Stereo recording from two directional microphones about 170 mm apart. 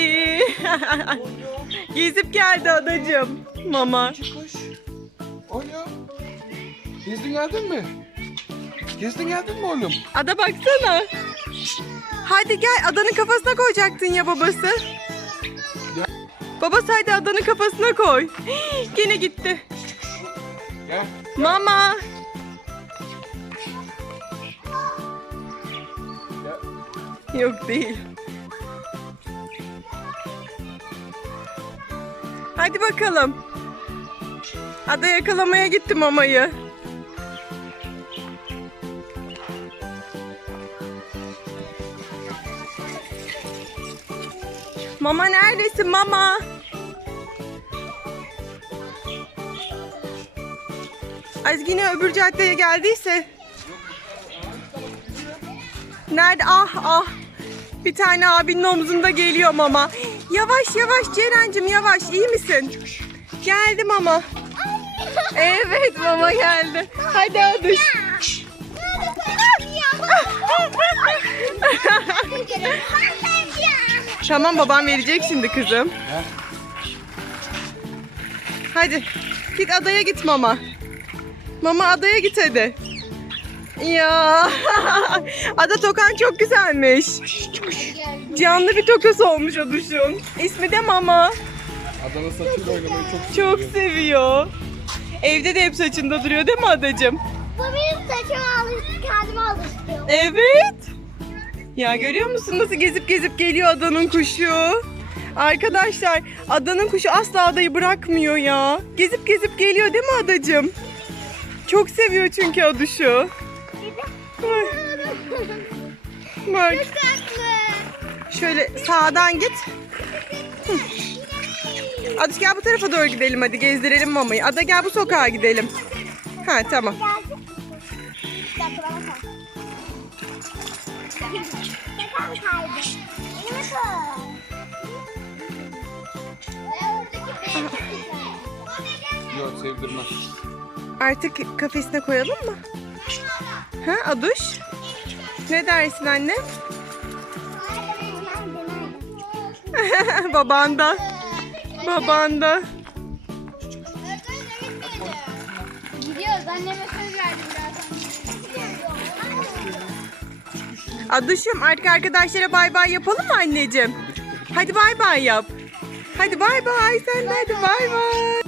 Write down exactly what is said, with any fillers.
Gezip geldi adacığım. Mama. Oğlum. Gezdin geldin mi? Gezdin geldin mi oğlum? Ada baksana. Hadi gel, adanın kafasına koyacaktın ya babası. Ya. Babası hadi adanın kafasına koy. Gene gitti. Gel. Mama. Gel. Yok değil. Hadi bakalım. Ada yakalamaya gitti mamayı. Mama neredesin mama? Az yine öbür caddeye geldiyse. Nerede? Ah ah. Bir tane abinin omzunda geliyor mama. Yavaş yavaş Ceren'cim yavaş. İyi misin? Geldi mama. Evet mama geldi. Hadi Adış. Tamam babam verecek şimdi kızım. Hadi git adaya git mama. Mama adaya git hadi. Ya ada tokan çok güzelmiş. Canlı bir tokası olmuş Aduş'un. İsmi de Mama. Adanın saçıyla oynamayı çok seviyor. Çok seviyor. Evde de hep saçında duruyor değil mi adacığım? Bu benim saçımı alıştı, kendime alıştı. Evet. Ya görüyor musun nasıl gezip gezip geliyor adanın kuşu? Arkadaşlar adanın kuşu asla adayı bırakmıyor ya. Gezip gezip geliyor değil mi adacığım? Çok seviyor çünkü Aduş'u. Bak. Şöyle sağdan git. Aduş gel bu tarafa doğru gidelim hadi gezdirelim mamayı. Ada gel bu sokağa gidelim. Ha tamam. Yok sevdirmez. Artık kafesine koyalım mı? Ha Aduş? Ne dersin anne? Babanda. Babanda. Gidiyoruz. Anneme söz verdim birazdan. Aduş'um artık arkadaşlara bay bay yapalım mı anneciğim? Hadi bay bay yap. Hadi bay bay. Sen de hadi bay bay.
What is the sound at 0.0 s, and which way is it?
Music, 5° left (ahead or behind).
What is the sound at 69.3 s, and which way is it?
Music, 5° left (ahead or behind).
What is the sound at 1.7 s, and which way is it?
Speech, 5° left (ahead or behind).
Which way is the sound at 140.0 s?
20° left (ahead or behind).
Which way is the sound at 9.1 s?
5° left (ahead or behind).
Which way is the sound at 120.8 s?
65° right (ahead or behind).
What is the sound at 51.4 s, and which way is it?
A woman's voice, 15° left (ahead or behind).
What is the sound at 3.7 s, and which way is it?
Speech, 10° left (ahead or behind).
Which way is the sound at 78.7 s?
5° left (ahead or behind).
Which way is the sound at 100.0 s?
Centre (ahead or behind).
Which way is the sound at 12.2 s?
15° left (ahead or behind).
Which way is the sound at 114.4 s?
10° left (ahead or behind).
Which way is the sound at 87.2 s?
60° right (ahead or behind).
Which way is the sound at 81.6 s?
Centre (ahead or behind).